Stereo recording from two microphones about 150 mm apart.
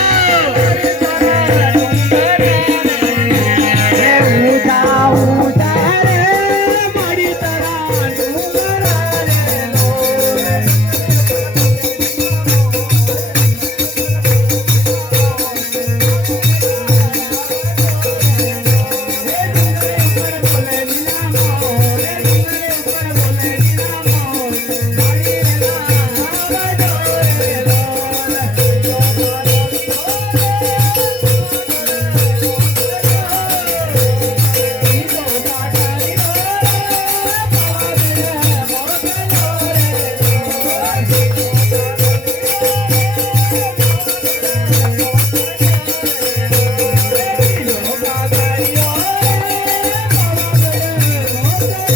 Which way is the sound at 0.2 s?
50° right (ahead or behind).